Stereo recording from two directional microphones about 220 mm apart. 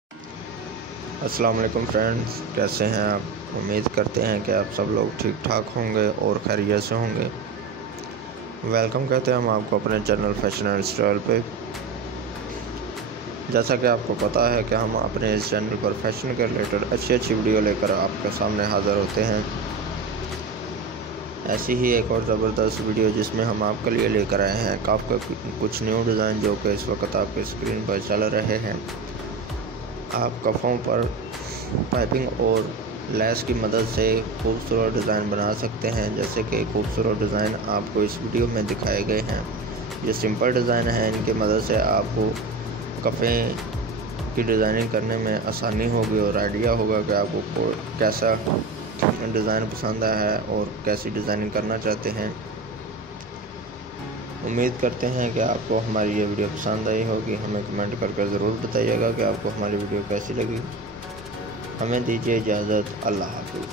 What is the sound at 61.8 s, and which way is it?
Speech, 35° right (ahead or behind).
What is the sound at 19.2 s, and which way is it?
Speech, 45° right (ahead or behind).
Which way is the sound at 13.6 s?
45° right (ahead or behind).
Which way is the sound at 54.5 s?
35° right (ahead or behind).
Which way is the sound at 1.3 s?
40° right (ahead or behind).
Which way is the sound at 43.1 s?
40° right (ahead or behind).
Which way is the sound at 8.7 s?
45° right (ahead or behind).